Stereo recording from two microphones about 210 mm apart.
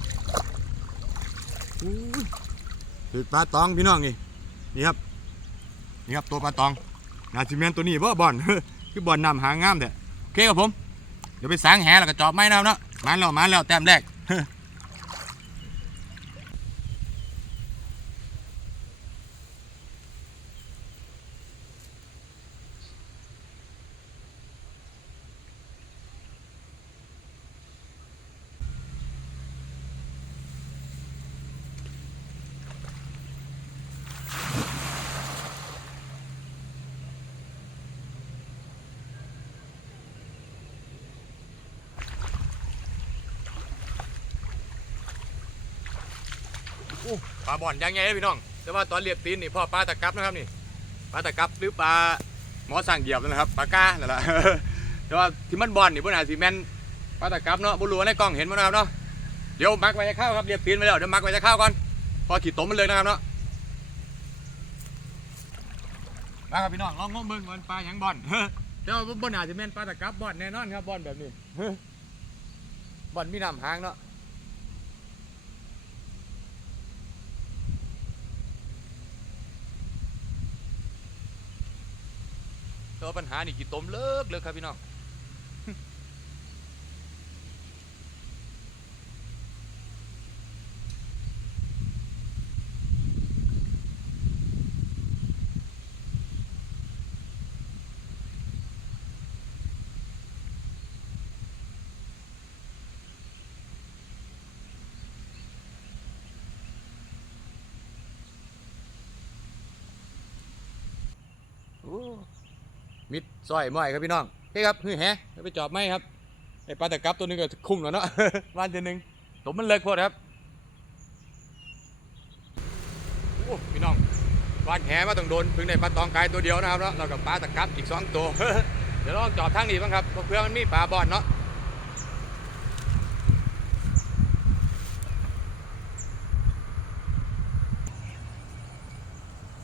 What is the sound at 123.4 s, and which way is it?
Speech, centre (ahead or behind).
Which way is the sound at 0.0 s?
20° right (ahead or behind).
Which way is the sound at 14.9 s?
15° right (ahead or behind).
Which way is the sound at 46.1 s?
5° left (ahead or behind).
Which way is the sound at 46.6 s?
5° left (ahead or behind).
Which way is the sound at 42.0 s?
5° left (ahead or behind).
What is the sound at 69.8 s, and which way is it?
Speech, 5° right (ahead or behind).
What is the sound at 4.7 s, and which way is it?
Speech, 15° right (ahead or behind).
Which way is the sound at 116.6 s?
Centre (ahead or behind).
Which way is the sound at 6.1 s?
5° right (ahead or behind).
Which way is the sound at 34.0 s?
Centre (ahead or behind).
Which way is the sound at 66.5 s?
Centre (ahead or behind).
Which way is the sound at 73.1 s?
5° right (ahead or behind).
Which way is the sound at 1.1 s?
15° right (ahead or behind).